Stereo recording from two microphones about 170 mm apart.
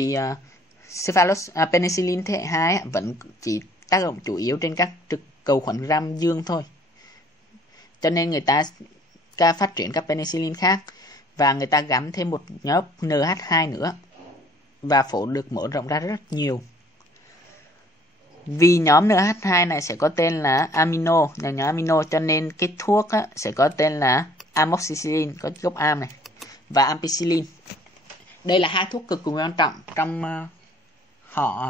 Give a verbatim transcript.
thì uh, Cephalosporin uh, penicillin thế hệ hai vẫn chỉ tác động chủ yếu trên các trực cầu khuẩn gram dương thôi. Cho nên người ta phát triển các penicillin khác và người ta gắn thêm một nhóm en hát hai nữa và phổ được mở rộng ra rất nhiều. Vì nhóm en hát hai này sẽ có tên là amino, là nhóm amino, cho nên cái thuốc á, sẽ có tên là amoxicillin, có gốc am này, và ampicillin. Đây là hai thuốc cực kỳ quan trọng trong uh, họ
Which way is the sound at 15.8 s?
20° left (ahead or behind).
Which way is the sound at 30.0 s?
10° left (ahead or behind).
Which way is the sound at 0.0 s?
20° left (ahead or behind).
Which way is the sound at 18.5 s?
20° left (ahead or behind).